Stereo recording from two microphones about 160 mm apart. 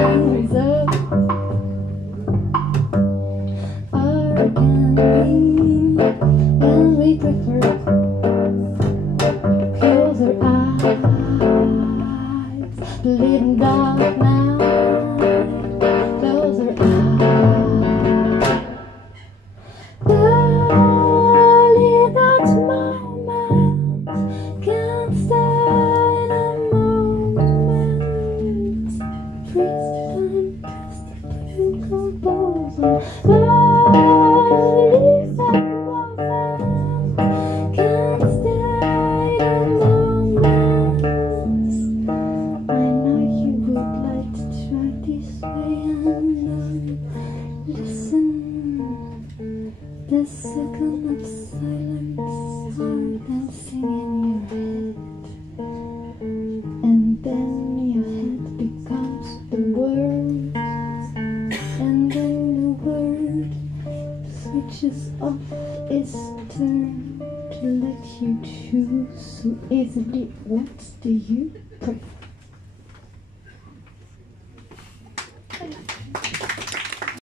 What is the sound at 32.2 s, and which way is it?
Music, 25° left (ahead or behind).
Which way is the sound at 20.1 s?
30° left (ahead or behind).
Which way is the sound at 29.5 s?
35° left (ahead or behind).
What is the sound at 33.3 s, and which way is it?
Music, 15° left (ahead or behind).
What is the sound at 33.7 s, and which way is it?
Music, 25° left (ahead or behind).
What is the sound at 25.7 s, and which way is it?
Music, 35° left (ahead or behind).